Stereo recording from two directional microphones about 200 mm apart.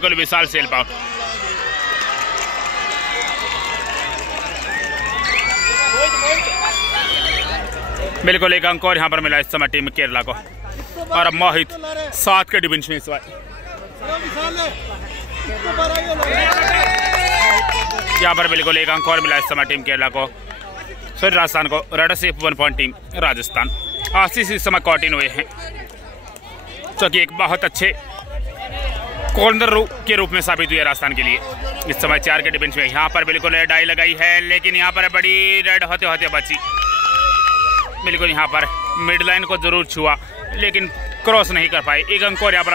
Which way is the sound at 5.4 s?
40° left (ahead or behind).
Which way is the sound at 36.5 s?
45° right (ahead or behind).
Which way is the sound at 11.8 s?
25° right (ahead or behind).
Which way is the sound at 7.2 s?
60° right (ahead or behind).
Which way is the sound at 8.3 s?
Centre (ahead or behind).